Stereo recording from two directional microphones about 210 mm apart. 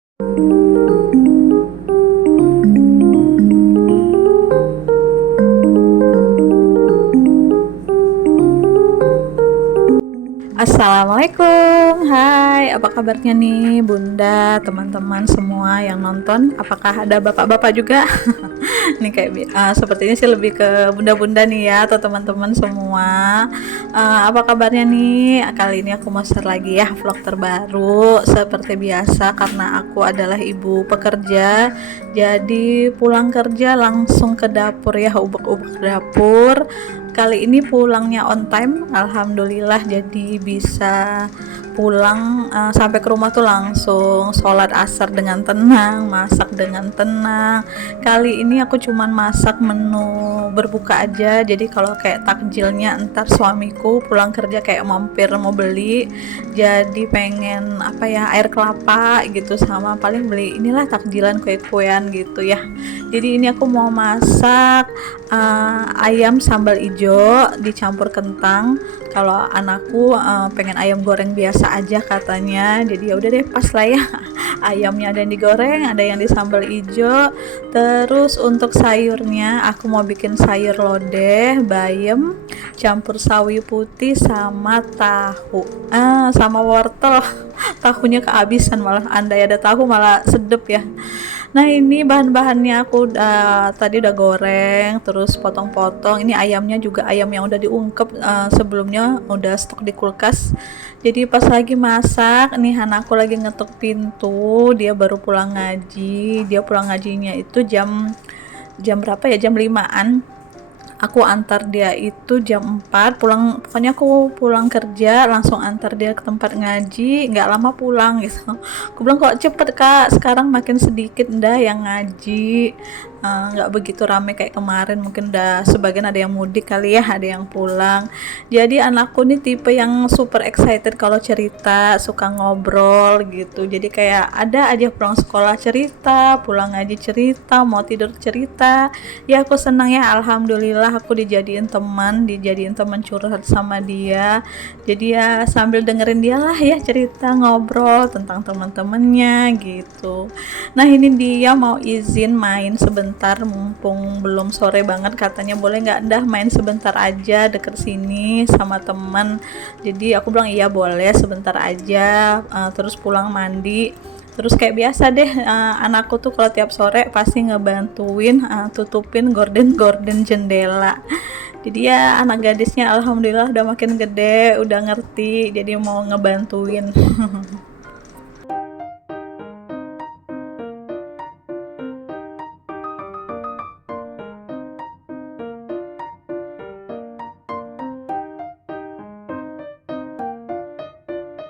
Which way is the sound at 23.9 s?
40° right (ahead or behind).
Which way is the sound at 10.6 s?
35° right (ahead or behind).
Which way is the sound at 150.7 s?
35° right (ahead or behind).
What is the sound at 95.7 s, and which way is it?
A woman's voice, 40° right (ahead or behind).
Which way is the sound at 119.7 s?
40° right (ahead or behind).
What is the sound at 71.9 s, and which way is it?
A woman's voice, 40° right (ahead or behind).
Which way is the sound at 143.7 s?
35° right (ahead or behind).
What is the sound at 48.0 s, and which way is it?
Speech, 40° right (ahead or behind).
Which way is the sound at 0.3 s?
50° right (ahead or behind).